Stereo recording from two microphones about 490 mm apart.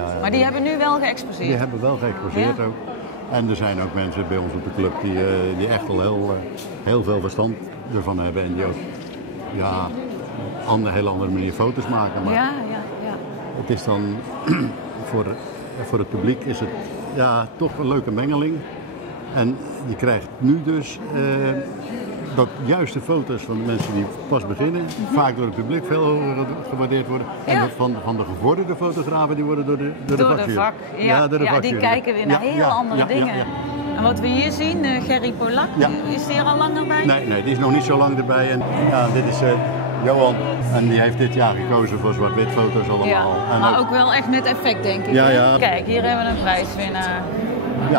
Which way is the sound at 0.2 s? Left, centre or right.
Left.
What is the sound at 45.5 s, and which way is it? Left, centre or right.
Speech, left.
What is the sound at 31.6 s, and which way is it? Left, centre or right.
Speech, left.